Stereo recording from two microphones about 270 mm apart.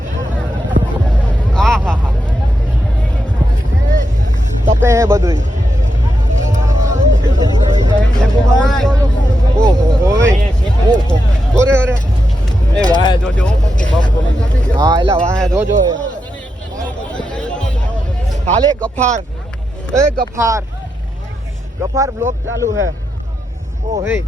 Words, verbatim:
હા હા હા તપે હે બધું. ઓહો ઓહો ઓરે ઓરે એ વાહે જોજો. હા એલા વાહે જોજો. હાલે ગફાર એ ગફાર ગફાર બ્લોક ચાલુ હે. ઓ હે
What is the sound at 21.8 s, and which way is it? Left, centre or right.
Speech, centre.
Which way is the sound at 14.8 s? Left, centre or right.
Centre.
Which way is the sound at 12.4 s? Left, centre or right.
Centre.